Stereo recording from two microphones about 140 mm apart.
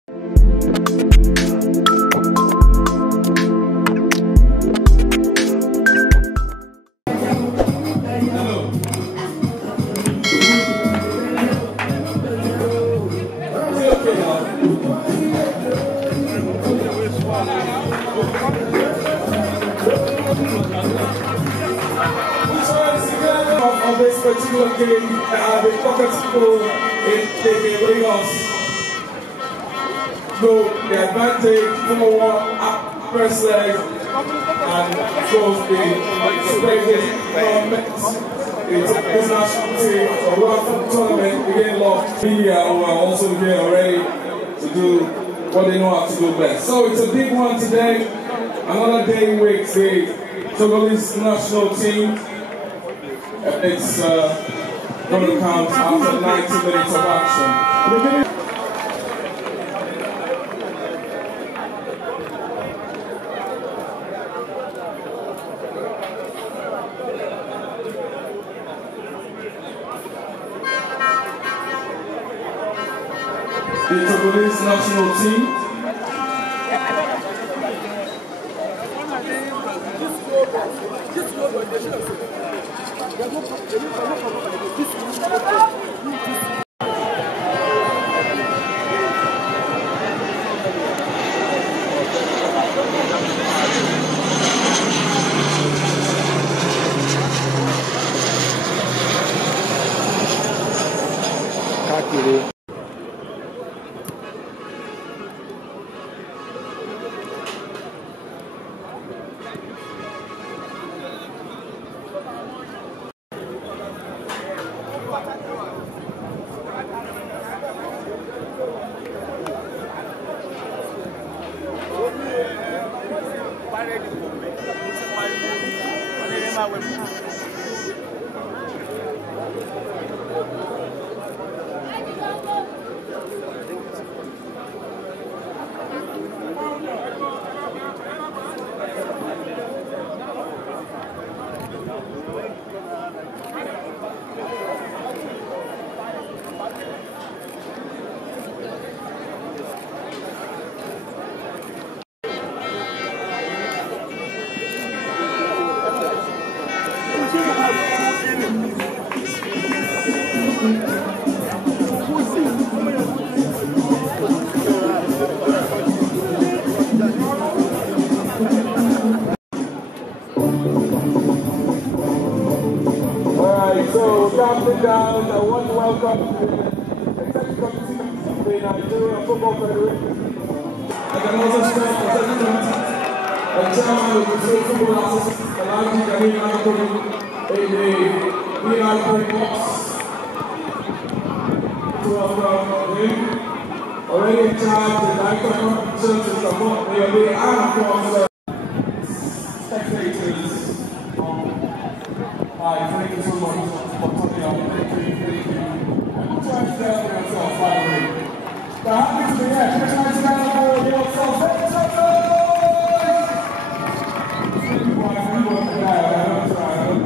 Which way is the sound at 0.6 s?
Centre (ahead or behind).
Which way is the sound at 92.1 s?
Centre (ahead or behind).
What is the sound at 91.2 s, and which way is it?
Vehicle, centre (ahead or behind).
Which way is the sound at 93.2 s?
Centre (ahead or behind).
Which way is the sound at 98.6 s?
35° right (ahead or behind).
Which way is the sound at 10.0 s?
Centre (ahead or behind).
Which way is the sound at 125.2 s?
10° right (ahead or behind).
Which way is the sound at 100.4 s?
15° right (ahead or behind).